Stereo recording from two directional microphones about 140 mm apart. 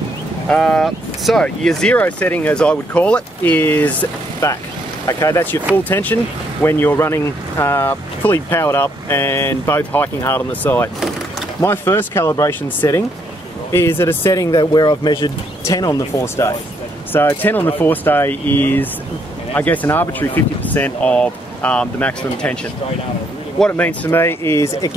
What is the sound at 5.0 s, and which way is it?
Speech, 25° left (ahead or behind).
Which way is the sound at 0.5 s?
5° left (ahead or behind).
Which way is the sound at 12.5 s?
15° left (ahead or behind).